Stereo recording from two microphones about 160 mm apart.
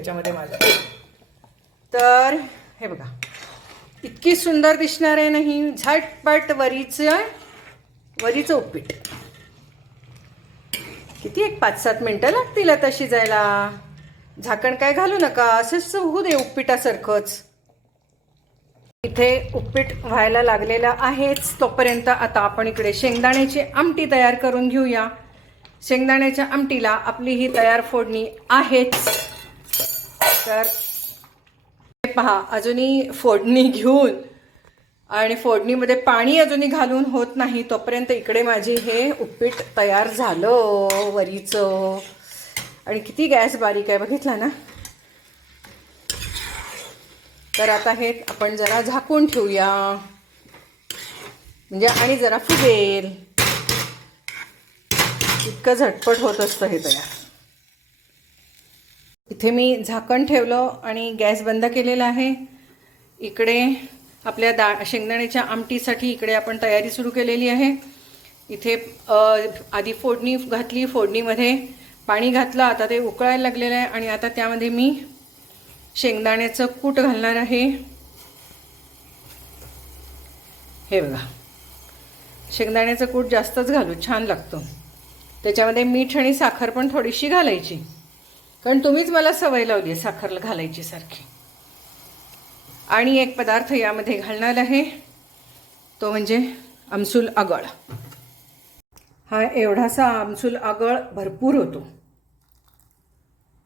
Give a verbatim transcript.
त्याच्यामध्ये माझं. तर हे बघा, इतकी सुंदर दिसणार आहे नाही, झटपट वरीचं वरीचं उपीट. किती एक पाच सात मिनटं लागतील आता शिजायला. झाकण काय घालू नका, असंच होऊ दे उपीटासारखंच. इथे उपीट व्हायला लागलेलं आहेच. तोपर्यंत आता आपण इकडे शेंगदाण्याची आमटी तयार करून घेऊया. शेंगदाण्याच्या आमटीला आपली ही तयार फोडणी आहेच. तर पहा, अजूनही फोडणी घेऊन आणि फोडणीमध्ये पाणी अजूनही घालून होत नाही, तोपर्यंत इकडे माझी हे उपीट तयार झालं वरीचं. आणि किती गॅस बारीक आहे बघितला ना. तर आता हे आपण जरा झाकून ठेवूया, म्हणजे आणि जरा फुगेल. इतकं झटपट होत असतं हे तयार. इथे मी झाकण ठेवलं आणि गॅस बंद केलेला आहे. इकडे आपल्या दा शेंगदाण्याच्या आमटीसाठी इकडे आपण तयारी सुरू केलेली आहे. इथे आधी फोडणी घातली, फोडणीमध्ये पाणी घातलं, आता ते उकळायला लागलेलं आहे. आणि आता त्यामध्ये मी शेंगदाण्याचं कूट घालणार आहे. हे बघा, शेंगदाण्याचं कूट जास्तच घालू, छान लागतो. त्याच्यामध्ये मीठ आणि साखर पण थोडीशी घालायची, कारण तुम्हीच मला सवय लावली आहे साखर घालायची सारखी. आणि एक पदार्थ यामध्ये घालणार आहे, तो म्हणजे आमसूल आगळ. हा एवढासा आमसूल आगळ भरपूर होतो.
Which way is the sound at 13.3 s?
Centre (ahead or behind).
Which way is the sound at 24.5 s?
Centre (ahead or behind).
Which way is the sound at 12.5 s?
15° left (ahead or behind).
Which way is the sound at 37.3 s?
20° right (ahead or behind).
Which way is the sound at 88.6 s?
30° left (ahead or behind).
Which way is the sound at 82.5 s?
10° left (ahead or behind).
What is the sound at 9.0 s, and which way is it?
Cutlery, 20° left (ahead or behind).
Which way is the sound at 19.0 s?
5° left (ahead or behind).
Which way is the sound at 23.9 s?
15° right (ahead or behind).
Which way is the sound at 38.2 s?
15° left (ahead or behind).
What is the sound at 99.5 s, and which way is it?
A woman's voice, 15° right (ahead or behind).